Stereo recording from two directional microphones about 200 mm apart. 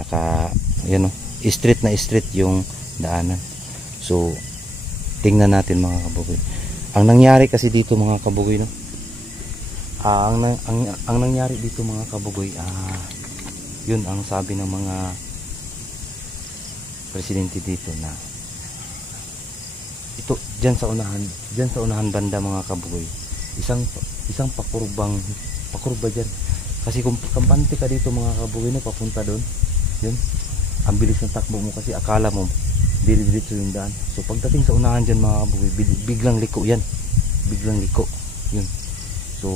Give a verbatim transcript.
Naka, yan o, street na street yung daanan. So, tingnan natin mga kabugoy. Ang nangyari kasi dito mga kabugoy, no? Uh, ang, ang, ang nangyari dito mga kabugoy, uh, yun ang sabi ng mga presidente dito na ito, dyan sa unahan, dyan sa unahan banda mga kabugoy, isang, isang pakurbang, pakurba dyan. Kasi kung kampante ka dito mga kabugoy na papunta doon, yun, ang bilis ng takbo mo kasi akala mo dire-diretso yung daan. So pagdating sa unahan dyan mga kabugoy, biglang liko yan, biglang liko yun. So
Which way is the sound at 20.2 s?
Centre (ahead or behind).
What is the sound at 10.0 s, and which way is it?
Speech, 20° right (ahead or behind).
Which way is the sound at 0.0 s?
Centre (ahead or behind).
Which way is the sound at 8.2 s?
45° right (ahead or behind).